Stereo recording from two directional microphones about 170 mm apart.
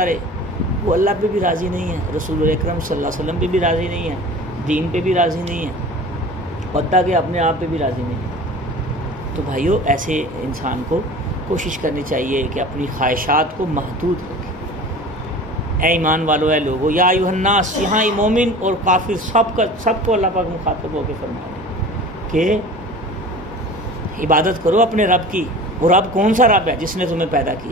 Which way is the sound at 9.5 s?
50° right (ahead or behind).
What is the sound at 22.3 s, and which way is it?
A man's voice, 50° right (ahead or behind).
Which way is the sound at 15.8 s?
50° right (ahead or behind).